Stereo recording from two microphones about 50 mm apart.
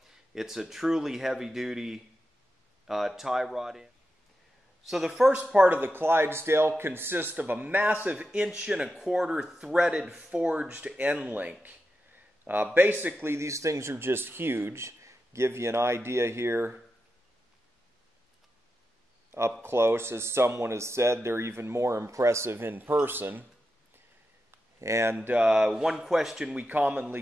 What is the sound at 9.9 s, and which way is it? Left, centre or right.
Speech, right.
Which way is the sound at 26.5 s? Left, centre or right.
Right.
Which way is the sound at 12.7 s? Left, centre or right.
Right.